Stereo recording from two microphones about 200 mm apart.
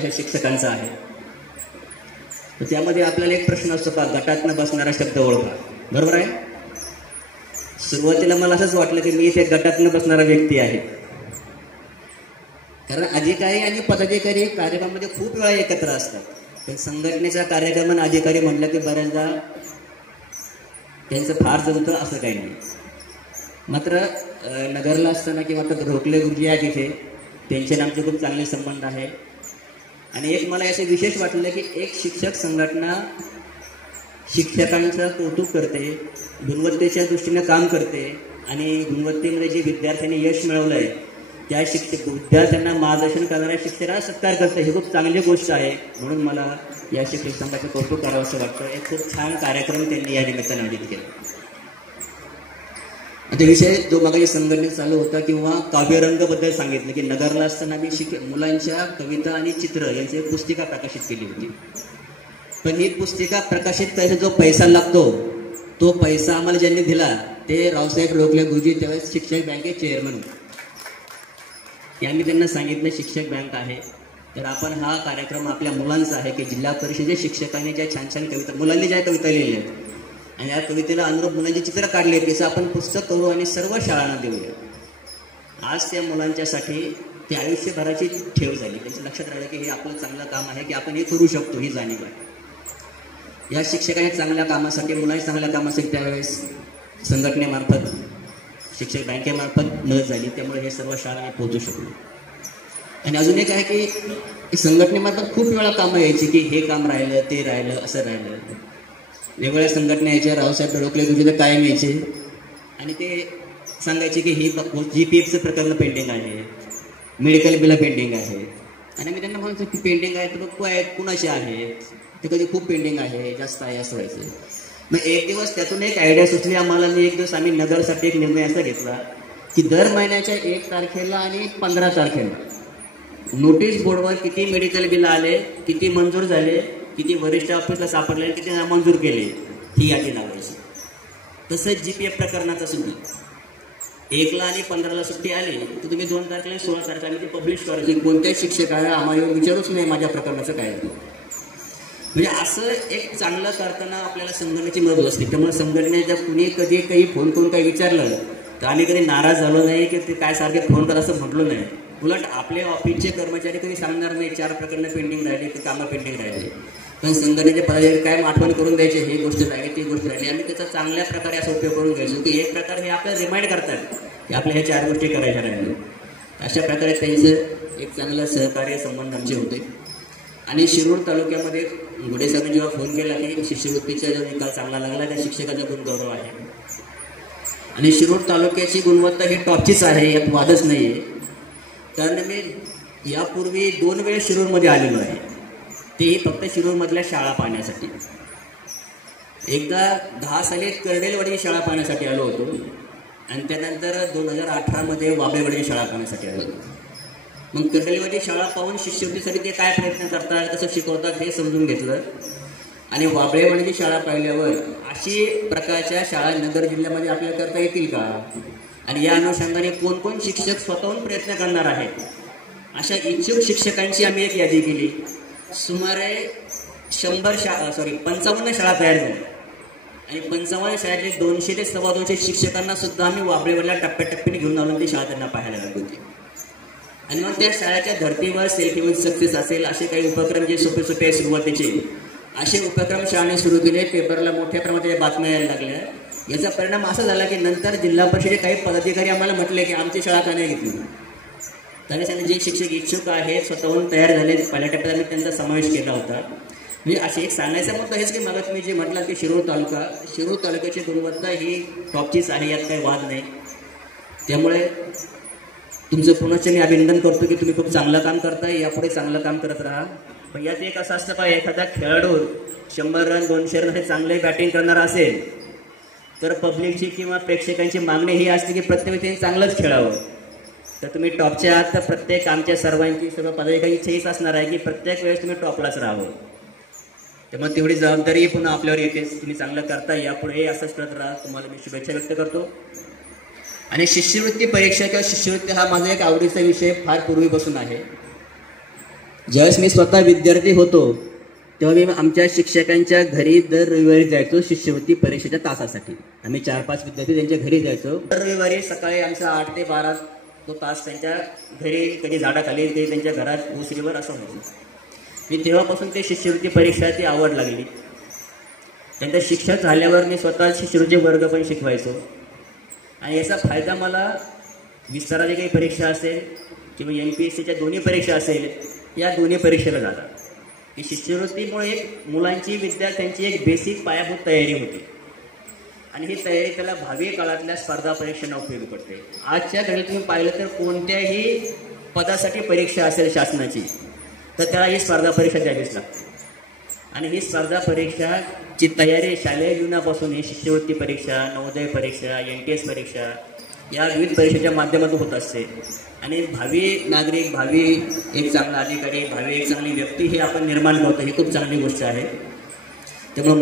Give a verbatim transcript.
हे शिक्षकांचं आहे. तर त्यामध्ये आपल्याला एक प्रश्न असतो का, गटातनं बसणारा शब्द ओळखा. बरोबर आहे. सुरुवातीला मला असंच वाटलं की मी इथे गटातनं बसणारा व्यक्ती आहे, कारण अधिकारी आणि पदाधिकारी कार्यक्रमामध्ये खूप वेळा एकत्र असतात. पण संघटनेचा कार्यक्रम आणि अधिकारी म्हटलं की बऱ्याचदा त्यांचं फार जमतं असं काही नाही. मात्र नगरला असताना किंवा आता रोकले गुरुजी आहे तिथे, त्यांचे आमचे खूप चांगले संबंध आहे. आणि एक मला असं विशेष वाटलं की एक शिक्षक संघटना शिक्षकांचं कौतुक करते, गुणवत्तेच्या दृष्टीने काम करते आणि गुणवत्तेमध्ये जे विद्यार्थ्यांनी यश मिळवलं आहे त्या शिक्षक विद्यार्थ्यांना मार्गदर्शन करणाऱ्या शिक्षकांना सत्कार करते. ही खूप चांगली गोष्ट आहे. म्हणून मला या शिक्षक संघाचं कौतुक करावं असं वाटतं. एक खूप छान कार्यक्रम त्यांनी या निमित्तानं आयोजित केला. आता विषय जो मगाशी संघटनेत चालू होता किंवा काव्यरंगबद्दल सांगितलं की नगरला असताना मी शिक मुलांच्या कविता आणि चित्र यांची एक पुस्तिका प्रकाशित केली होती. पण ही पुस्तिका प्रकाशित करायचा जो पैसा लागतो तो पैसा आम्हाला ज्यांनी दिला ते रावसाहेब रोकले गुरुजी, त्यावेळेस शिक्षक बँकेचे चेअरमन होते. आम्ही त्यांना सांगितलं शिक्षक बँक आहे तर आपण हा कार्यक्रम आपल्या मुलांचा आहे की जिल्हा परिषदेच्या शिक्षकांनी ज्या छान छान कविता मुलांनी ज्या कविता लिहिल्या आहेत आणि या कवितेला अनुरूप मुलांची चित्र काढली आहेत त्याचं आपण पुस्तक करू आणि सर्व शाळांना देऊया. आज त्या मुलांच्यासाठी ती आयुष्यभराची ठेव झाली. त्यांच्या लक्षात राहिलं की हे आपलं चांगलं काम आहे की आपण हे करू शकतो, ही जाणीव आहे. या शिक्षकांनी चांगल्या कामासाठी मुलांच्या चांगल्या कामासाठी त्यावेळेस संघटनेमार्फत शिक्षक बँकेमार्फत मदत झाली. त्यामुळे हे सर्व शाळांना पोहोचू शकलो. आणि अजून एक आहे की संघटनेमार्फत खूप वेळा कामं यायची की हे काम राहिलं ते राहिलं असं राहिलं. वेगवेगळ्या संघटना यायच्या, रावसाहेब रोकले गुरुजी तर कायम यायचे आणि ते सांगायचे की ही जी पी एफचं प्रकरण पेंडिंग आहे, मेडिकल बिलं पेंडिंग आहे. आणि मी त्यांना म्हणायचो की पेंडिंग आहे तर बघ कुणाचे आहे, ते कधी खूप पेंडिंग आहे जास्त आहे असं व्हायचं. मग एक दिवस त्यातून एक आयडिया सुचली आम्हाला. आणि एक दिवस आम्ही नगरसाठी एक निर्णय असा घेतला की दर महिन्याच्या एक तारखेला आणि पंधरा तारखेला नोटीस बोर्डवर किती मेडिकल बिल आले, किती मंजूर झाले, किती वरिष्ठ ऑफिसला सापडले, किती नामंजूर केले ही यादी लावायची. तसंच जी पी एफ प्रकरणाचा सुद्धा एकला आणि पंधराला सुट्टी आली तर तुम्ही दोन तारखेला सोळा तारखेला ते पब्लिश करायची. कोणत्याही शिक्षकाला आम्हाला विचारूच नाही माझ्या प्रकरणाचं काय झालं. म्हणजे असं एक चांगलं करताना आपल्याला संघटनेची मदत असते. त्यामुळे संघटनेच्या कुणी कधी काही फोन करून काही विचारलं तर आम्ही कधी नाराज झालो नाही की ते काय सारखे फोन करा असं म्हटलो नाही. उलट आपले ऑफिसचे कर्मचारी कधी सांगणार नाही चार प्रकरणं पेंडिंग राहिले ते कामं पेंडिंग राहिले. पण संघटनेचे पदाधिकारी काय आठवण करून द्यायचे, ही गोष्ट राहिली ती गोष्ट राहिली. आम्ही त्याचा चांगल्या प्रकारे असा उपयोग करून घ्यायचो की एक प्रकारे हे आपल्याला रिमाइंड करतात की आपल्या ह्या चार गोष्टी करायच्या राहिल्या. अशा प्रकारे त्यांचं एक चांगलं सहकार्य संबंध आमचे होते. आणि शिरूर तालुक्यामध्ये घोडे साहेबांनी जेव्हा फोन केला की शिष्यवृत्तीचा जो निकाल चांगला लागला त्या शिक्षकाचा गुणगौरव आहे. आणि शिरूर तालुक्याची गुणवत्ता ही टॉपचीच आहे, यात वादच नाही आहे. कारण मी यापूर्वी दोन वेळेस शिरूरमध्ये आलेलो आहे, तेही फक्त शिरूरमधल्या शाळा पाहण्यासाठी. एकदा दहा साली कर्डेलवाडी शाळा पाहण्यासाठी आलो होतो आणि त्यानंतर दोन हजार अठरामध्ये वाबेवाडी शाळा पाहण्यासाठी आलो होतो. मग कर्डेलवाडी शाळा पाहून शिष्यवृत्तीसाठी ते काय प्रयत्न करतात, कसं शिकवतात हे समजून घेतलं. आणि वाबळेवाडीची शाळा पाहिल्यावर अशी प्रकारच्या शाळा नगर जिल्ह्यामध्ये आपल्याला करता येतील का, आणि या अनुषंगाने कोण कोण शिक्षक स्वतःहून प्रयत्न करणार आहेत, अशा इच्छुक शिक्षकांची आम्ही एक यादी केली. सुमारे शंभर शाळा सॉरी पंचावन्न शाळा तयार झाल्या आणि पंचावन्न शाळेतले दोनशे ते सव्वा दोनशे शिक्षकांना सुद्धा आम्ही वाबळेवाडीला टप्प्याटप्प्याने घेऊन आलो. ती शाळा त्यांना पाहायला लागली होती. आणि मग त्या शाळेच्या धर्तीवर सेल्फ विथ सक्सेस असेल असे काही उपक्रम जे सोपे सोपे सुरुवातीचे असे उपक्रम शाळेने सुरू केले. पेपरला मोठ्या प्रमाणात बातम्या यायला लागल्या. याचा परिणाम असा झाला की नंतर जिल्हा परिषदेचे काही पदाधिकारी आम्हाला म्हटले की आमची शाळा का नाही घेतली. त्यावेळेस जे शिक्षक इच्छुक आहेत स्वतःहून तयार झाले पहिल्या टप्प्यात आम्ही त्यांचा समावेश केला होता. म्हणजे असे एक सांगायचा मुद्दा हेच की मागं तुम्ही जे म्हटलं की शिरूर तालुका शिरूर तालुक्याची गुणवत्ता ही टॉपचीच आहे, यात काही वाद नाही. त्यामुळे तुमचं पुनश्च मी अभिनंदन करतो की तुम्ही खूप चांगलं काम करताय, यापुढे चांगलं काम करत राहा. पण यात एक असं असतं पाहिजे, एखादा खेळाडू शंभर रन दोनशे रन हे चांगले बॅटिंग करणारा असेल तर पब्लिकची किंवा प्रेक्षकांची मागणी ही असते की प्रत्येक व्यक्तीने चांगलंच खेळावं. तर तुम्ही टॉपच्या आहात तर प्रत्येक आमच्या सर्वांची सर्व पदाधिकाऱ्यांची इच्छा असणार आहे की प्रत्येक वेळेस तुम्ही टॉपलाच राहावं. त्यामुळे तेवढी जबाबदारी पुन्हा आपल्यावर येतेच. तुम्ही चांगलं करता, यापुढे असंच करत राहा. तुम्हाला मी शुभेच्छा व्यक्त करतो. आणि शिष्यवृत्ती परीक्षा किंवा शिष्यवृत्ती हा माझा एक आवडीचा विषय फार पूर्वीपासून आहे. ज्यावेळेस मी स्वतः विद्यार्थी होतो तेव्हा मी आमच्या शिक्षकांच्या घरी दर रविवारी जायचो शिष्यवृत्ती परीक्षेच्या तासासाठी. आम्ही चार पाच विद्यार्थी त्यांच्या घरी जायचो. दर रविवारी सकाळी आमचा आठ ते बारा तो तास त्यांच्या घरी, कधी झाडाखाली कधी त्यांच्या घरात भोसरीवर असं व्हायचं. मी तेव्हापासून ते शिष्यवृत्ती परीक्षा ती आवड लागली. त्यांच्या शिक्षक झाल्यावर मी स्वतः शिष्यवृत्ती वर्ग पण शिकवायचो. आणि याचा फायदा मला विस्ताराची काही परीक्षा असेल किंवा एम पी एस सीच्या दोन्ही परीक्षा असेल या दोन्ही परीक्षेला झाला की शिष्यवृत्तीमुळे एक मुलांची विद्यार्थ्यांची एक बेसिक पायाभूत तयारी होते आणि ही तयारी त्याला भावी काळातल्या स्पर्धा परीक्षांना उपयोगी पडते. आजच्या घडी तुम्ही पाहिलं तर कोणत्याही पदासाठी परीक्षा असेल शासनाची तर त्याला ही स्पर्धा परीक्षा द्यावीच लागते. आणि ही स्पर्धा परीक्षाची तयारी शालेय जीवनापासून ही शिष्यवृत्ती परीक्षा, नवोदय परीक्षा, एन टी एस परीक्षा या विविध परीक्षेच्या माध्यमातून होत असते. आणि भावी नागरिक, भावी एक चांगला अधिकारी, भावी एक चांगली व्यक्ती हे आपण निर्माण करतो, ही खूप चांगली गोष्ट आहे. त्यामुळे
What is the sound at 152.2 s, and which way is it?
A man's voice, 40° right (ahead or behind).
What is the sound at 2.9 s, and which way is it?
A man's voice, 35° right (ahead or behind).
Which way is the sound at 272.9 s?
40° right (ahead or behind).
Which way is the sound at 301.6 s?
10° right (ahead or behind).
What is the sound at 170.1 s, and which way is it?
A man's voice, 40° right (ahead or behind).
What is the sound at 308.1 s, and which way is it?
A man's voice, 40° right (ahead or behind).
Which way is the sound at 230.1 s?
45° right (ahead or behind).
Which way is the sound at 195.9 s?
40° right (ahead or behind).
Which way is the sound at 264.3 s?
40° right (ahead or behind).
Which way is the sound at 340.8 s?
45° right (ahead or behind).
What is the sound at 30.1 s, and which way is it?
A man's voice, 40° right (ahead or behind).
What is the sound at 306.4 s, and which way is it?
A man's voice, 25° right (ahead or behind).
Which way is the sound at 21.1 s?
40° right (ahead or behind).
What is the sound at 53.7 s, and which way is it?
A man's voice, 50° right (ahead or behind).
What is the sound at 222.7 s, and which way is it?
A man's voice, 45° right (ahead or behind).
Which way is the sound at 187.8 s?
45° right (ahead or behind).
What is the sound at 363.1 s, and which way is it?
Speech, 45° right (ahead or behind).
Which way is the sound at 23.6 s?
40° right (ahead or behind).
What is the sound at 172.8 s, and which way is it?
A man's voice, 45° right (ahead or behind).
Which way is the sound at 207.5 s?
40° right (ahead or behind).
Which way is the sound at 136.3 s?
45° right (ahead or behind).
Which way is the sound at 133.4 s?
45° right (ahead or behind).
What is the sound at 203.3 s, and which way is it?
A man's voice, 40° right (ahead or behind).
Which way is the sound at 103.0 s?
35° right (ahead or behind).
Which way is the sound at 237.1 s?
45° right (ahead or behind).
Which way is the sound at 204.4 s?
40° right (ahead or behind).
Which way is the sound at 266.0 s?
40° right (ahead or behind).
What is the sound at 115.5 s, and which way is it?
A man's voice, 45° right (ahead or behind).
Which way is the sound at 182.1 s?
45° right (ahead or behind).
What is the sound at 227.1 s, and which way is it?
A man's voice, 45° right (ahead or behind).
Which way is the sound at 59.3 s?
35° right (ahead or behind).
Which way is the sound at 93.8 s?
35° right (ahead or behind).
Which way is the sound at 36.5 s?
40° right (ahead or behind).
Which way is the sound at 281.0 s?
40° right (ahead or behind).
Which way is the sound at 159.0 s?
40° right (ahead or behind).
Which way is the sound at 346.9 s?
40° right (ahead or behind).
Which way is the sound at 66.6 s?
30° right (ahead or behind).